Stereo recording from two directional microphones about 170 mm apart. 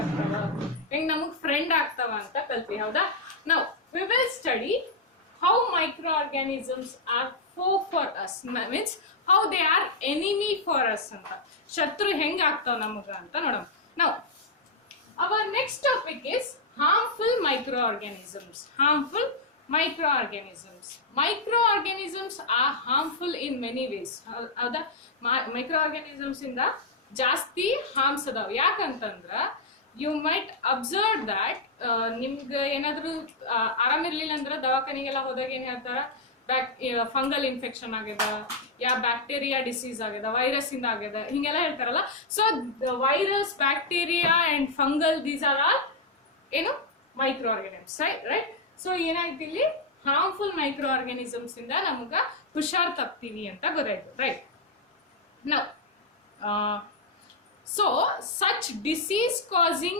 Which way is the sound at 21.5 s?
35° left (ahead or behind).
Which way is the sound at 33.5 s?
40° left (ahead or behind).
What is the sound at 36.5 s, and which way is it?
A woman's voice, 40° left (ahead or behind).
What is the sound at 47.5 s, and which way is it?
A woman's voice, 45° left (ahead or behind).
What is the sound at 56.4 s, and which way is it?
A woman's voice, 30° left (ahead or behind).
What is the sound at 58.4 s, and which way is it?
A woman's voice, 35° left (ahead or behind).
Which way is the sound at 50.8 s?
45° left (ahead or behind).